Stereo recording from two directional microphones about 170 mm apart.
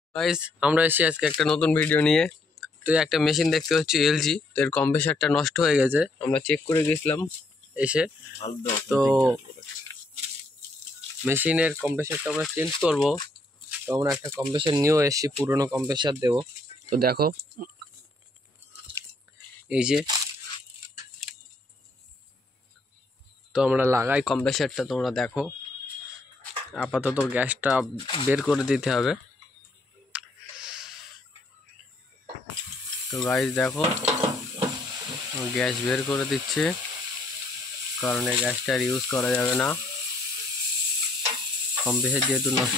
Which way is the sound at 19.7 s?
5° right (ahead or behind).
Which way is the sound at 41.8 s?
5° right (ahead or behind).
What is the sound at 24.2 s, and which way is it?
Speech, centre (ahead or behind).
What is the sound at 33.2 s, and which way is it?
Speech, centre (ahead or behind).